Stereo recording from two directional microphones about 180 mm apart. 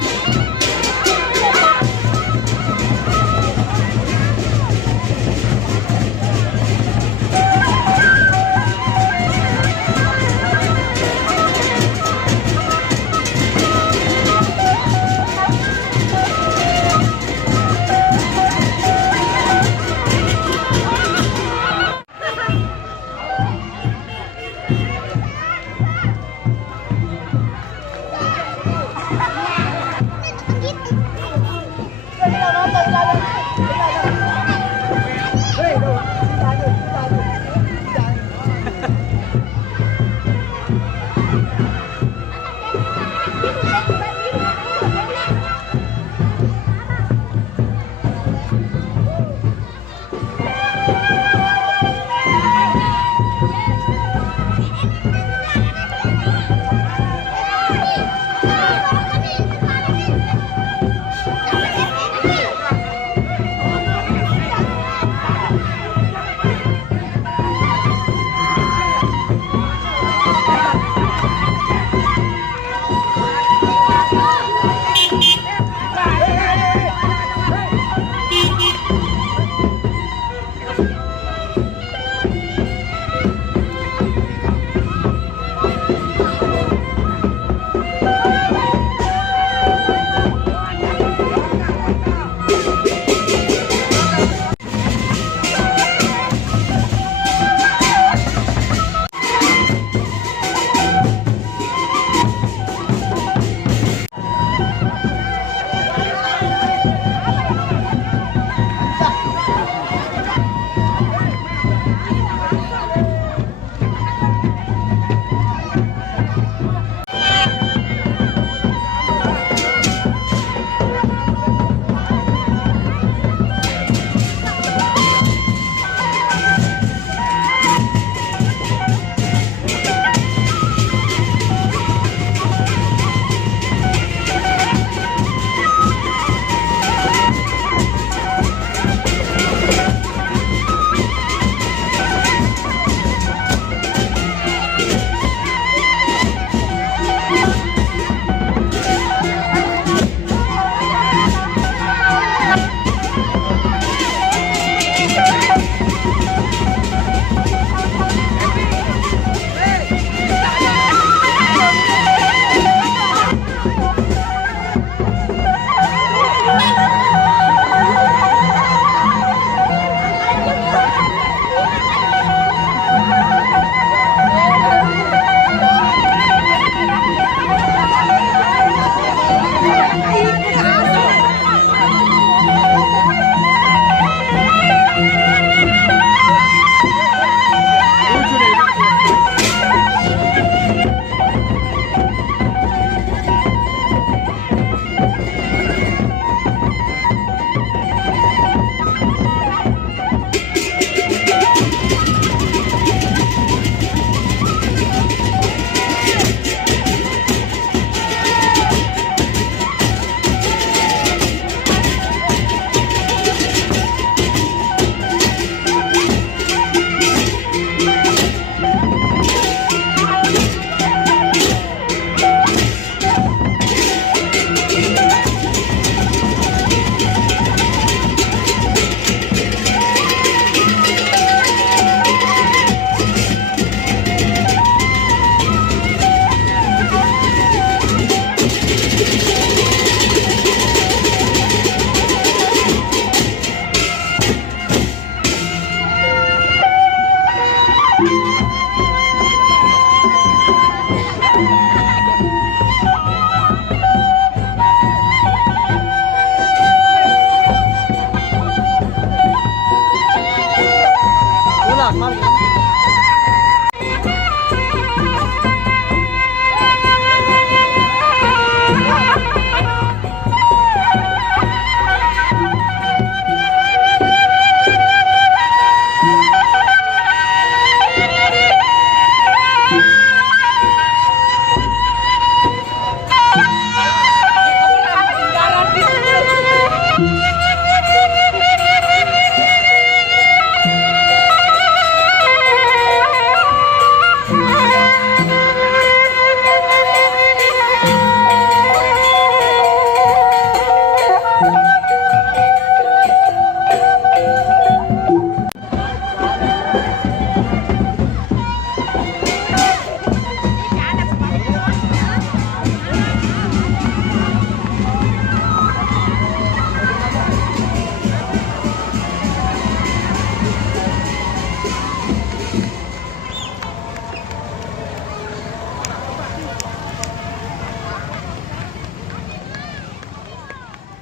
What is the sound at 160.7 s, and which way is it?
Music, centre (ahead or behind).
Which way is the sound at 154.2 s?
Centre (ahead or behind).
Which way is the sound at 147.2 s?
Centre (ahead or behind).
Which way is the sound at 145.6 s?
5° left (ahead or behind).